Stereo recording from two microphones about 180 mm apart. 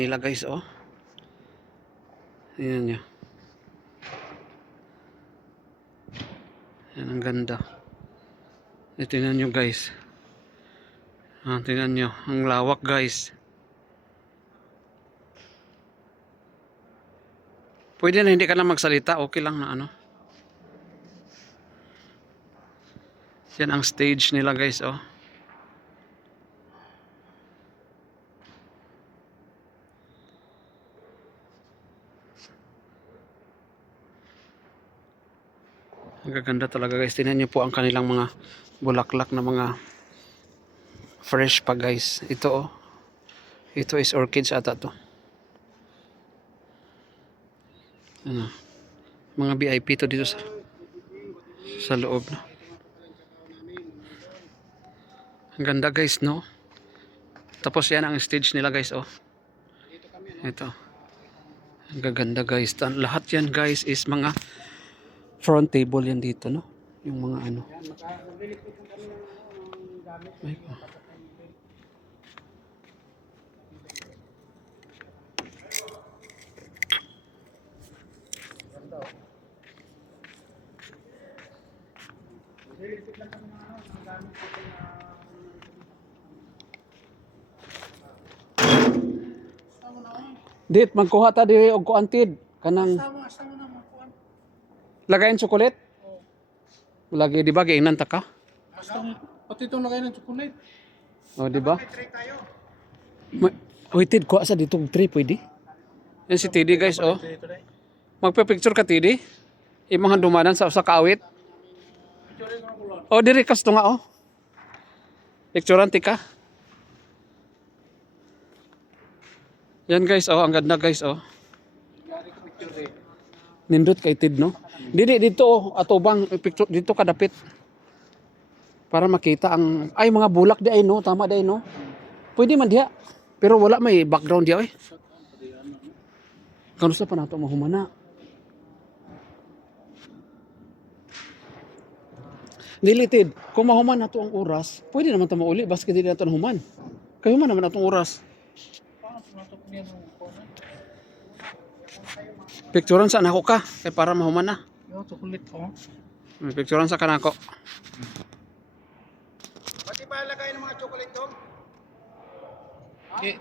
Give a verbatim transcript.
nila guys, oh. Tingnan nyo. Yan ang ganda. E, tingnan nyo guys. Ah, tingnan nyo. Ang lawak guys. Pwede na hindi ka na magsalita. Okay lang na ano. Yan ang stage nila guys, oh. Ang gaganda talaga guys. Tingnan nyo po ang kanilang mga bulaklak na mga fresh pa guys. Ito oh. Ito is orchids ata to. Ano? Mga V I P to dito sa sa loob, no? Ang ganda guys, no? Tapos yan ang stage nila guys, oh. Ito. Ang gaganda guys. Lahat yan guys is mga front table yan dito, no? Yung mga ano. Ay, oh. Dit, magkuha ta diri og kuantid kanang lagayin chocolate? Oo. Lagi, di ba, giinan ta ka? Pati itong lagayin ng chocolate. O, di ba? Uy, Tid, kuha sa dito tray, pwede? Yan si Tiddy, guys, oh. Magpa-picture ka, Tiddy. Imong handumanan sa usa ka awit. O, diri kas to nga, oh. Picturean ti ka. Yan, guys, oh. Ang ganda, guys, oh. Nindot kay Tid, no? Dili dito oh, atubang picture dito kadapit. Para makita ang ay mga bulak di ay no, tama di ay no. Pwede man diha. Pero wala may background diha eh. Kanusa pa nato mahumana. Dilited, kung mahuman nato ang oras, pwede naman ta mauli baski dili nato human. Kayo man naman atong oras. Picturean sa nako ka kay para mahuman na. Yo, chocolate ko. May picturean sa kanako. Pati pa lagay ng mga chocolate doon.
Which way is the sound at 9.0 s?
25° left (ahead or behind).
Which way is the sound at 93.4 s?
65° right (ahead or behind).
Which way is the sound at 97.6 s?
Centre (ahead or behind).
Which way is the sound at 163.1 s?
45° left (ahead or behind).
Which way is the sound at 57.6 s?
15° left (ahead or behind).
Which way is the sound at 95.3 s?
25° right (ahead or behind).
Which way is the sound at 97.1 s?
25° right (ahead or behind).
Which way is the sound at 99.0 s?
30° right (ahead or behind).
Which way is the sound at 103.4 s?
5° right (ahead or behind).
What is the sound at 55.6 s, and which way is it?
Speech, 15° left (ahead or behind).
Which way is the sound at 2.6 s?
Centre (ahead or behind).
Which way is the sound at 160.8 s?
35° left (ahead or behind).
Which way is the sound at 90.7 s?
35° right (ahead or behind).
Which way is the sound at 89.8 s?
60° right (ahead or behind).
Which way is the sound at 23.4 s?
5° left (ahead or behind).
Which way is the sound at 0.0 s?
5° right (ahead or behind).